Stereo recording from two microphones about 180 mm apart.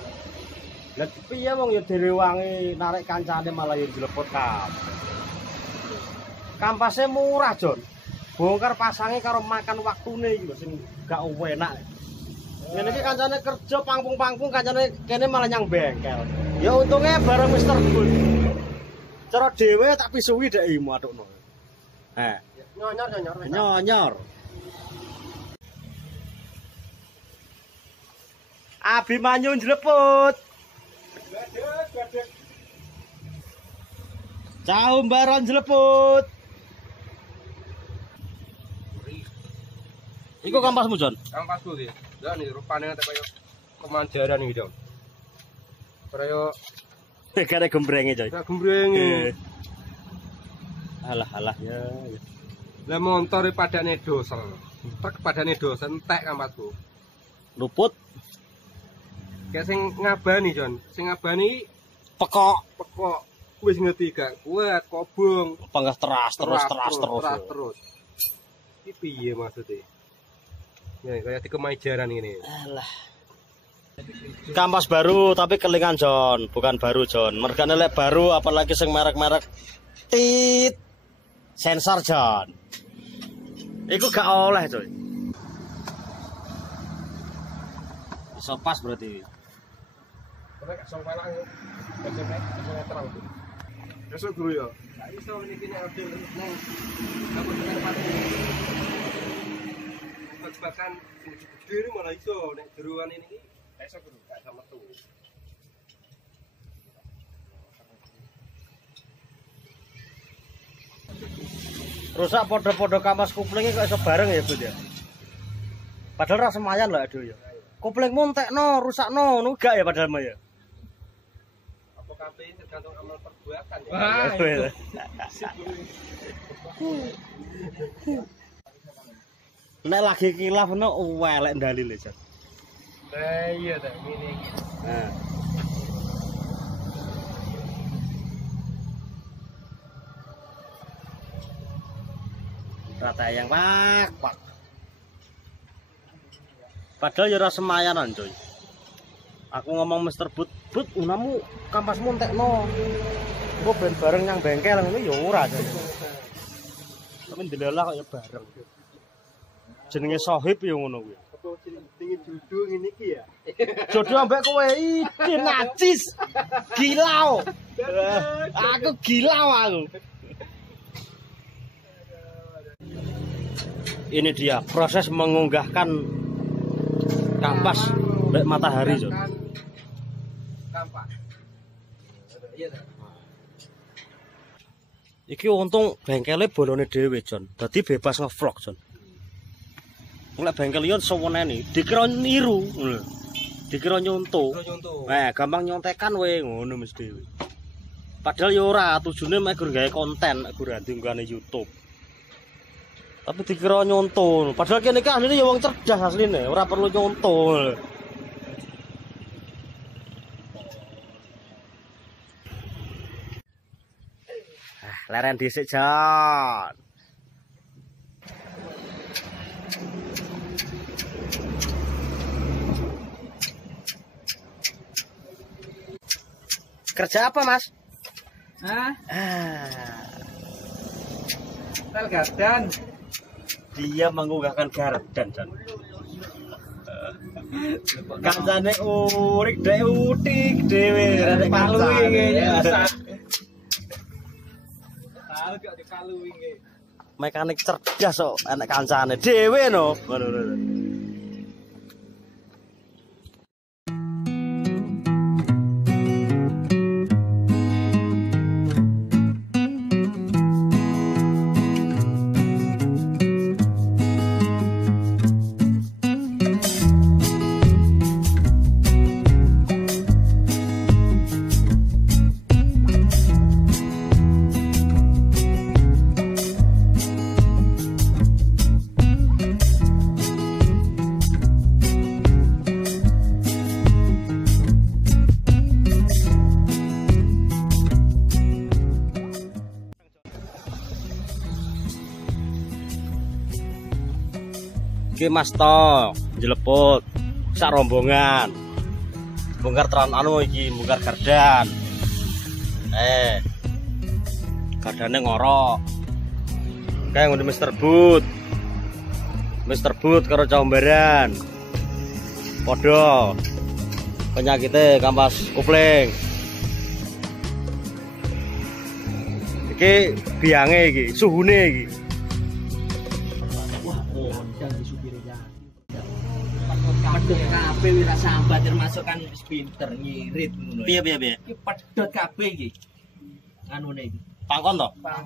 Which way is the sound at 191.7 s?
Centre (ahead or behind).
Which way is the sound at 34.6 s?
40° right (ahead or behind).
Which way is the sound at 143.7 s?
55° right (ahead or behind).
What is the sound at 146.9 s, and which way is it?
A man's voice, 10° right (ahead or behind).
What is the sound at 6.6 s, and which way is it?
A man's voice, 15° left (ahead or behind).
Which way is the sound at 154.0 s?
15° left (ahead or behind).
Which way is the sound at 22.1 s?
55° right (ahead or behind).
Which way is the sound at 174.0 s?
5° left (ahead or behind).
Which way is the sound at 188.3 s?
15° right (ahead or behind).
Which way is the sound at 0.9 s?
20° left (ahead or behind).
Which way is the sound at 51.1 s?
25° left (ahead or behind).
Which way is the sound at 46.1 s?
25° left (ahead or behind).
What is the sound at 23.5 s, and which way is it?
Speech, 60° right (ahead or behind).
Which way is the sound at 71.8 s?
5° right (ahead or behind).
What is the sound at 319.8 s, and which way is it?
Speech, 5° left (ahead or behind).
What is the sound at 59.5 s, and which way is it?
Speech, 15° left (ahead or behind).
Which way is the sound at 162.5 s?
15° left (ahead or behind).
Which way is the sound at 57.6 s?
25° left (ahead or behind).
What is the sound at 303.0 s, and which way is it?
Music, 5° left (ahead or behind).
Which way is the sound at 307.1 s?
5° left (ahead or behind).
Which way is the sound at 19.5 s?
40° right (ahead or behind).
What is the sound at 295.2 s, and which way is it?
Speech, centre (ahead or behind).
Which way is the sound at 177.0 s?
Centre (ahead or behind).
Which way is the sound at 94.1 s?
10° left (ahead or behind).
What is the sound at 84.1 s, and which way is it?
Speech, 15° left (ahead or behind).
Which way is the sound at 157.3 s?
Centre (ahead or behind).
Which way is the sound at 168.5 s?
25° right (ahead or behind).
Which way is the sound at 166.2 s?
20° left (ahead or behind).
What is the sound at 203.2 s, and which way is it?
A man's voice, 5° left (ahead or behind).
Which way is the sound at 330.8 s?
10° right (ahead or behind).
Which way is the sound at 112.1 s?
15° left (ahead or behind).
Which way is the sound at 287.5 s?
Centre (ahead or behind).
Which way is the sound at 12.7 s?
5° left (ahead or behind).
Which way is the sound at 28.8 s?
Centre (ahead or behind).